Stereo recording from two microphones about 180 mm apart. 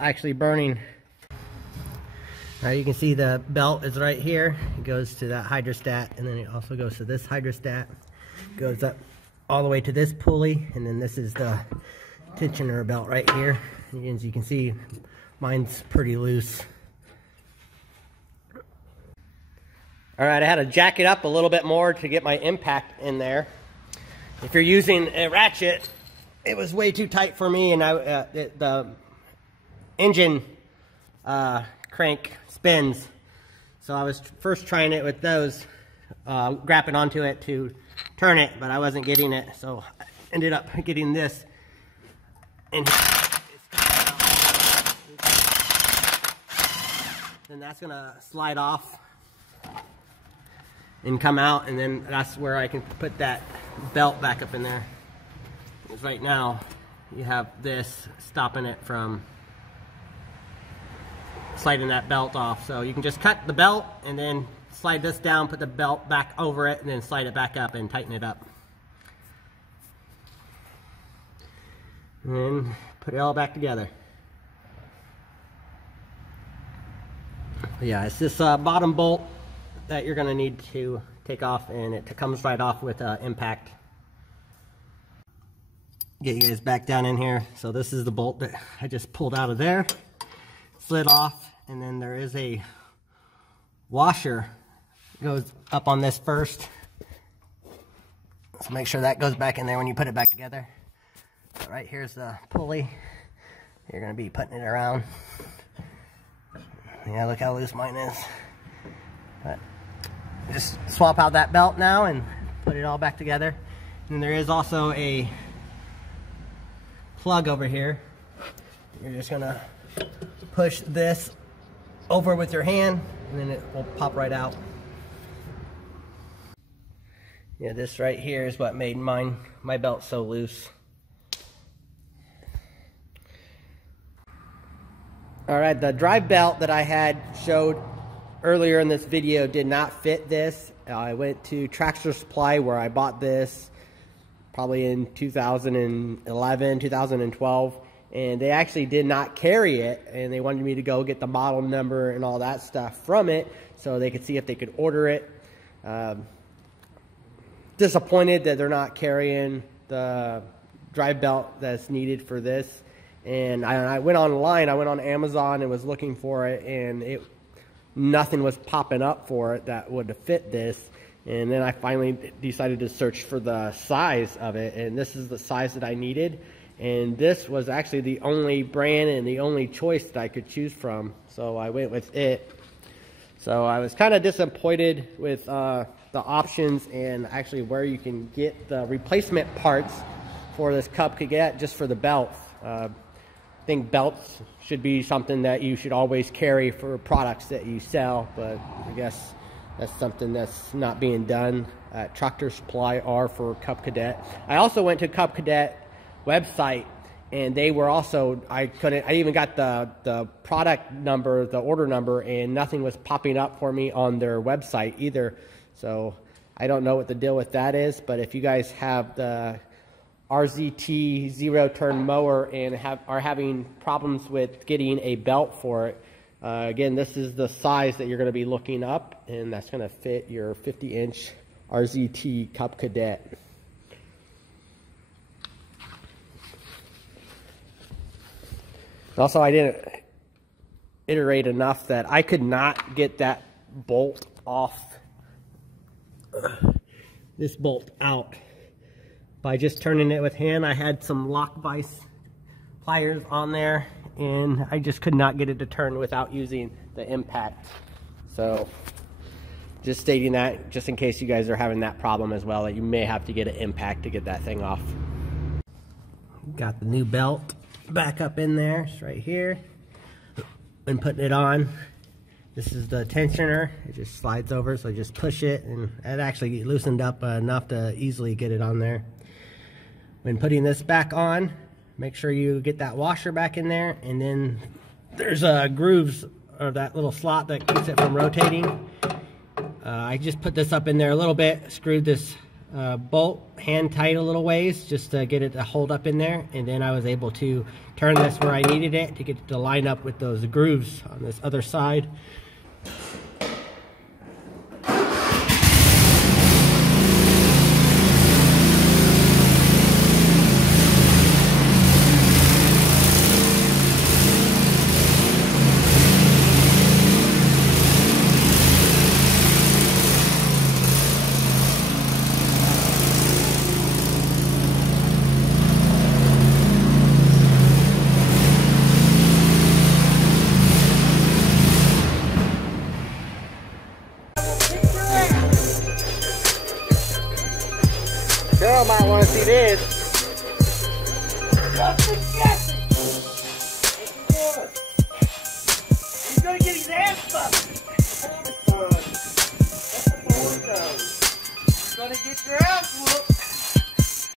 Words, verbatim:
actually burning. All right, you can see the belt is right here. It goes to that hydrostat, and then it also goes to this hydrostat. Goes up all the way to this pulley, and then this is the tensioner belt right here. And as you can see, mine's pretty loose. All right, I had to jack it up a little bit more to get my impact in there. If you're using a ratchet, it was way too tight for me, and I, uh, it, the engine uh, crank spins. So I was first trying it with those, uh, grabbing onto it to turn it, but I wasn't getting it. So I ended up getting this. And then that's gonna slide off and come out, and then that's where I can put that belt back up in there. Because right now you have this stopping it from sliding that belt off. So you can just cut the belt and then slide this down, put the belt back over it, and then slide it back up and tighten it up. And then put it all back together. Yeah, it's this uh, bottom bolt that you're going to need to take off, and it comes right off with uh, impact. Get you guys back down in here. So this is the bolt that I just pulled out of there, slid off, and then there is a washer that goes up on this first. So make sure that goes back in there when you put it back together. So right here's the pulley. You're going to be putting it around. Yeah, look how loose mine is. But just swap out that belt now and put it all back together. And there is also a plug over here. You're just going to push this over with your hand, and then it will pop right out. Yeah, this right here is what made mine, my belt so loose. Alright, the drive belt that I had showed earlier in this video did not fit this. Uh, I went to Tractor Supply where I bought this probably in two thousand eleven, two thousand twelve, and they actually did not carry it, and they wanted me to go get the model number and all that stuff from it so they could see if they could order it. Um, disappointed that they're not carrying the drive belt that's needed for this. And I, I went online, I went on Amazon and was looking for it, and it nothing was popping up for it that would fit this. And then I finally decided to search for the size of it, and this is the size that I needed. And this was actually the only brand and the only choice that I could choose from, so I went with it. So I was kind of disappointed with uh, the options and actually where you can get the replacement parts for this cup could get just for the belts. Uh, I think belts should be something that you should always carry for products that you sell, but I guess that's something that's not being done at Tractor Supply or for Cub Cadet. I also went to Cub Cadet website, and they were also, I couldn't, I even got the, the product number, the order number, and nothing was popping up for me on their website either. So I don't know what the deal with that is, but if you guys have the R Z T zero turn mower and have, are having problems with getting a belt for it, uh, again, this is the size that you're going to be looking up, and that's going to fit your fifty inch R Z T Cub Cadet. Also, I didn't iterate enough that I could not get that bolt off, uh, this bolt out by just turning it with hand. I had some lock vise pliers on there, and I just could not get it to turn without using the impact. So just stating that just in case you guys are having that problem as well, that you may have to get an impact to get that thing off. Got the new belt back up in there, it's right here, and putting it on. This is the tensioner. It just slides over, so I just push it, and it actually loosened up uh, enough to easily get it on there. When putting this back on, make sure you get that washer back in there, and then there's uh, grooves, or that little slot that keeps it from rotating. Uh, I just put this up in there a little bit, screwed this Uh, bolt hand tight a little ways just to get it to hold up in there, and then I was able to turn this where I needed it to get it to line up with those grooves on this other side. Girl might want to see this. He's gonna get his ass fucked. He's gonna get your ass whooped.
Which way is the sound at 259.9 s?
10° right (ahead or behind).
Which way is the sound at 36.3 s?
25° right (ahead or behind).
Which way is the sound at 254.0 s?
15° right (ahead or behind).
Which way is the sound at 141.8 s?
15° right (ahead or behind).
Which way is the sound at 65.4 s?
Centre (ahead or behind).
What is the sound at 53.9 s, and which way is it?
Speech, 15° left (ahead or behind).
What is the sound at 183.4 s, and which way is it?
A man's voice, 10° right (ahead or behind).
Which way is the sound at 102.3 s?
10° left (ahead or behind).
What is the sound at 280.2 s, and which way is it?
Speech, 5° right (ahead or behind).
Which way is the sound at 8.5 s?
35° right (ahead or behind).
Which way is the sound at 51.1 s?
15° right (ahead or behind).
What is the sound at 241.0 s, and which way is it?
Speech, centre (ahead or behind).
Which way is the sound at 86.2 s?
Centre (ahead or behind).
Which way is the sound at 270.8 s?
Centre (ahead or behind).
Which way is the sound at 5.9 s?
35° right (ahead or behind).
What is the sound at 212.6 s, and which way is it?
A man's voice, 10° right (ahead or behind).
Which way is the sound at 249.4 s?
5° right (ahead or behind).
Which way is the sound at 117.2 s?
5° left (ahead or behind).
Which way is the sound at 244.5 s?
5° right (ahead or behind).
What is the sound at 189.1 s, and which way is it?
A man's voice, 5° right (ahead or behind).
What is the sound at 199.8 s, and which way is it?
A man's voice, 25° right (ahead or behind).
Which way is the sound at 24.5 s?
15° right (ahead or behind).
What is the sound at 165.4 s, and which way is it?
A man's voice, 15° right (ahead or behind).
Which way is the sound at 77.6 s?
5° left (ahead or behind).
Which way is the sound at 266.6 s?
10° left (ahead or behind).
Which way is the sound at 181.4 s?
5° left (ahead or behind).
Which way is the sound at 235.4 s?
15° right (ahead or behind).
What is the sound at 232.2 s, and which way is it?
A man's voice, 20° right (ahead or behind).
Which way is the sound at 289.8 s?
Centre (ahead or behind).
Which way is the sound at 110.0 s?
15° left (ahead or behind).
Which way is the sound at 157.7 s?
15° right (ahead or behind).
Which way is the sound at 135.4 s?
10° right (ahead or behind).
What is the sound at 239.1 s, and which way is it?
Speech, 15° left (ahead or behind).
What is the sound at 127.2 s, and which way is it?
Speech, 10° right (ahead or behind).